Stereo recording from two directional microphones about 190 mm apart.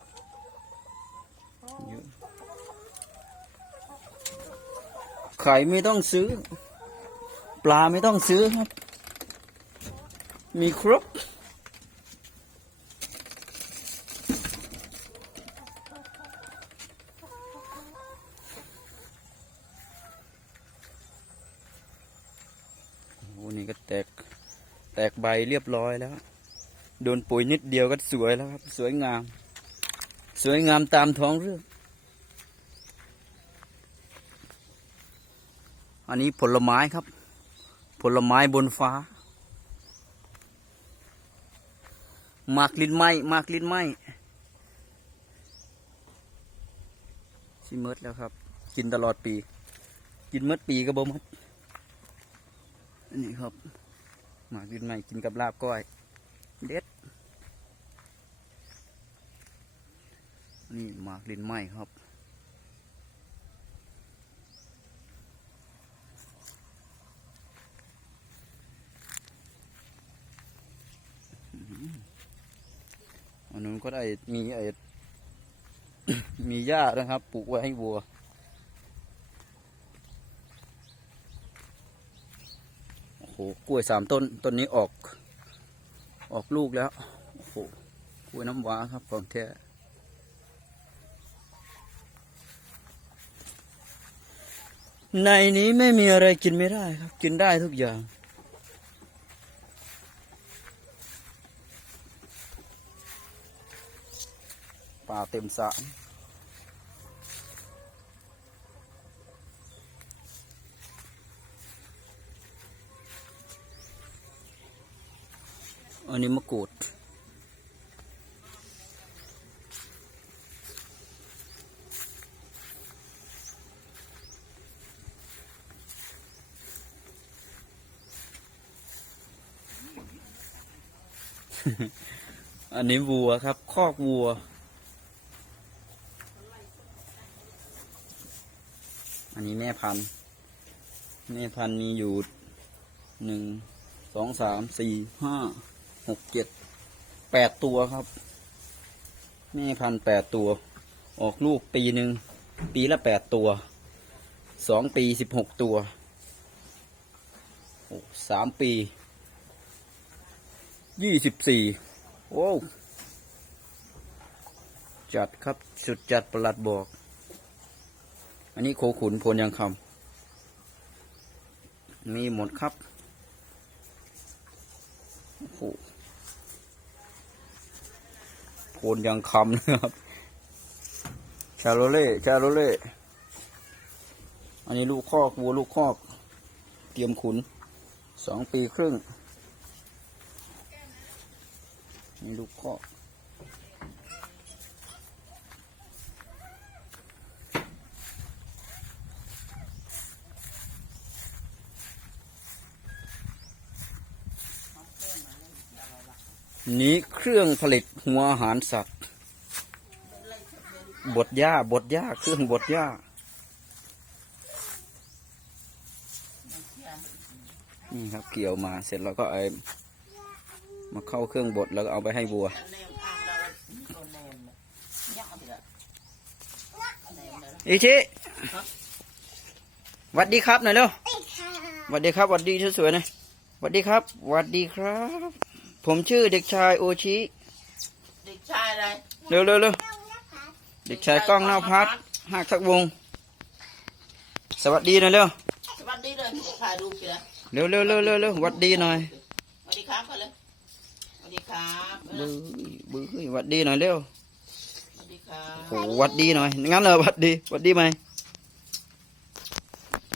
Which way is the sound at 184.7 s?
25° right (ahead or behind).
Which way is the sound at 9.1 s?
10° right (ahead or behind).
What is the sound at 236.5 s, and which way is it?
Speech, 5° right (ahead or behind).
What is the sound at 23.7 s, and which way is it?
Speech, 15° right (ahead or behind).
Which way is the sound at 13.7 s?
60° right (ahead or behind).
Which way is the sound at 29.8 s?
10° right (ahead or behind).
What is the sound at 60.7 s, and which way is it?
Speech, 15° right (ahead or behind).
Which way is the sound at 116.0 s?
25° right (ahead or behind).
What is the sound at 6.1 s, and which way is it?
Speech, 15° right (ahead or behind).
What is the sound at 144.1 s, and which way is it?
Speech, 30° right (ahead or behind).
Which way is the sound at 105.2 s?
15° right (ahead or behind).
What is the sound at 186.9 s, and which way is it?
Speech, 40° right (ahead or behind).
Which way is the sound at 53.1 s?
15° right (ahead or behind).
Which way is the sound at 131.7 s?
20° right (ahead or behind).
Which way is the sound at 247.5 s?
5° right (ahead or behind).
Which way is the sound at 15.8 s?
35° right (ahead or behind).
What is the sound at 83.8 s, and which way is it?
Speech, 25° right (ahead or behind).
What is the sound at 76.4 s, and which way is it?
Speech, 15° right (ahead or behind).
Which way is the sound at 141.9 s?
25° right (ahead or behind).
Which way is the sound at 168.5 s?
20° right (ahead or behind).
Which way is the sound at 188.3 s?
25° right (ahead or behind).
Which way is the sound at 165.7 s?
15° right (ahead or behind).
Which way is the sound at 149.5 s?
25° right (ahead or behind).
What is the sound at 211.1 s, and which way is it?
Speech, 10° right (ahead or behind).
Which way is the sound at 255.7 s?
5° right (ahead or behind).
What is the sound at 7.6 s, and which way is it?
Speech, 15° right (ahead or behind).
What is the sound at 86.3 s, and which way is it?
Speech, 20° right (ahead or behind).